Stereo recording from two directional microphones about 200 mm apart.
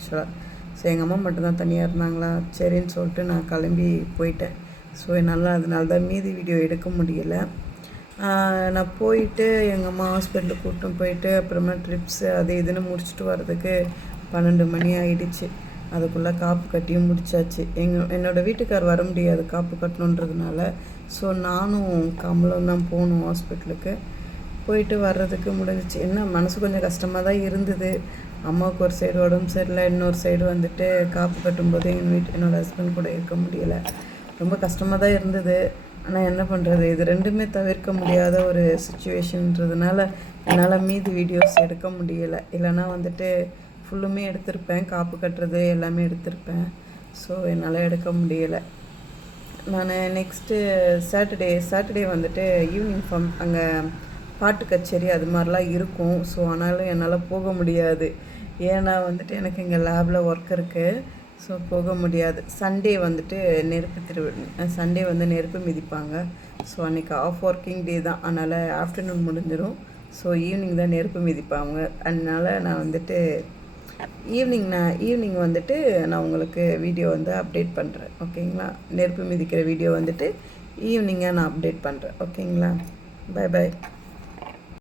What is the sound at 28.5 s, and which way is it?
A man's voice, 15° left (ahead or behind).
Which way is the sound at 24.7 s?
15° left (ahead or behind).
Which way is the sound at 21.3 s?
15° left (ahead or behind).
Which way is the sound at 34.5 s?
15° left (ahead or behind).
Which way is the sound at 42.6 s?
20° left (ahead or behind).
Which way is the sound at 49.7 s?
20° left (ahead or behind).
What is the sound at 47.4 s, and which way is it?
A woman's voice, 15° left (ahead or behind).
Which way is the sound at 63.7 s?
15° left (ahead or behind).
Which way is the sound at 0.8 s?
15° left (ahead or behind).